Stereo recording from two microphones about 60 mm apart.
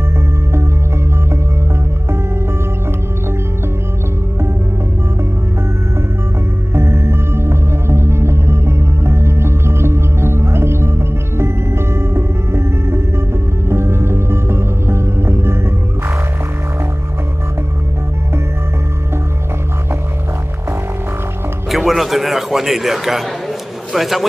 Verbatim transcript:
Qué bueno tener a Juanele acá. Bueno, está muy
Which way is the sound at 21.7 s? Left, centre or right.
Centre.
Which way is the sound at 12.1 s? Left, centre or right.
Right.